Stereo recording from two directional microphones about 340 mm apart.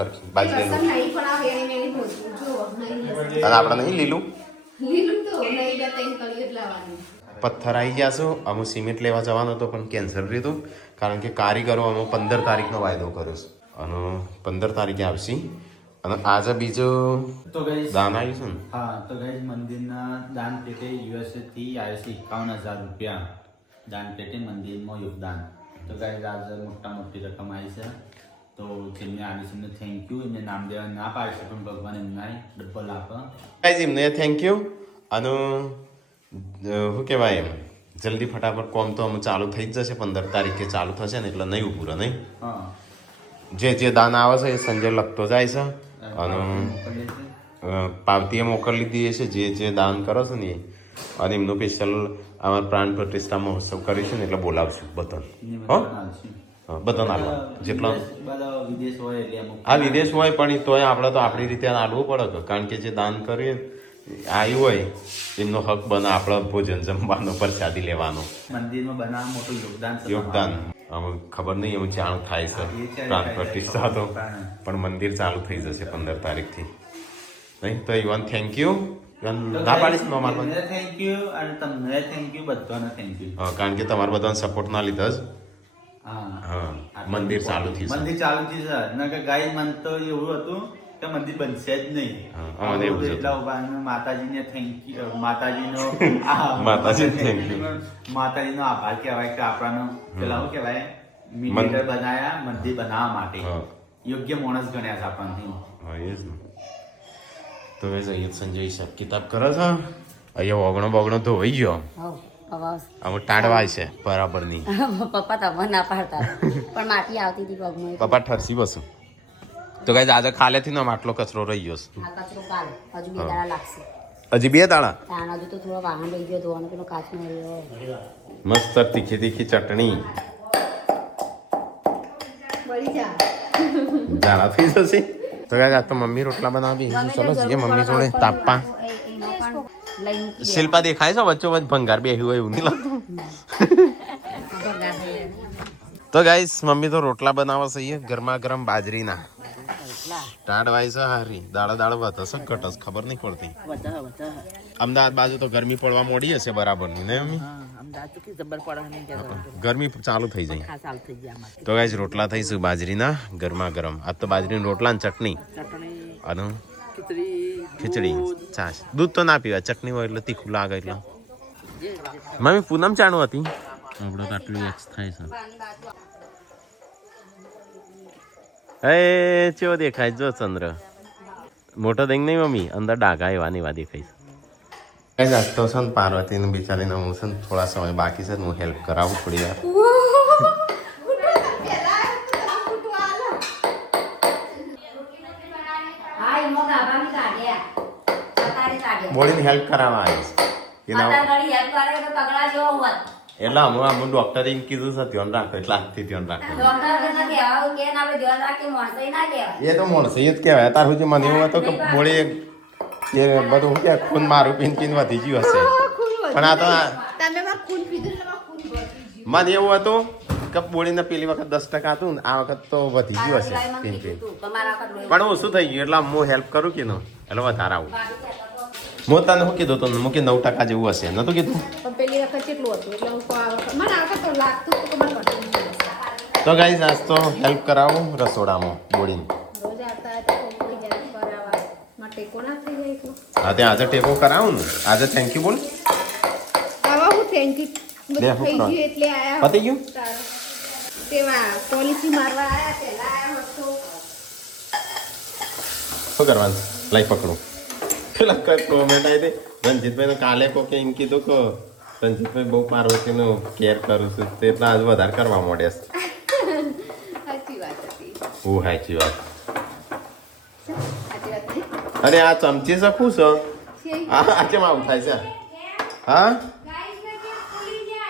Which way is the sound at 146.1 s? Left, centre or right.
Centre.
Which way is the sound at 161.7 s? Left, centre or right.
Centre.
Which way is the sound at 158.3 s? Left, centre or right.
Centre.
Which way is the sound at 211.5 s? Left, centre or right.
Centre.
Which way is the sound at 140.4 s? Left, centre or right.
Centre.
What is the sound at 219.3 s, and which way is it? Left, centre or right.
Speech, centre.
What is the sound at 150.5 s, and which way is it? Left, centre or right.
A man's voice, centre.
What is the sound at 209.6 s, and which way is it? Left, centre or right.
A man's voice, centre.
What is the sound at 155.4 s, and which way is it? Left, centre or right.
A man's voice, left.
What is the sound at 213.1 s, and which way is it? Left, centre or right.
A man's voice, centre.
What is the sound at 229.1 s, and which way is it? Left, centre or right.
Speech, centre.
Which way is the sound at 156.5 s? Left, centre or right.
Centre.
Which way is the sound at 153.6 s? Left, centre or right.
Centre.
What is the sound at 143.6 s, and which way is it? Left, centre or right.
Laughter, centre.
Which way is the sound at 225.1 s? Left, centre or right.
Centre.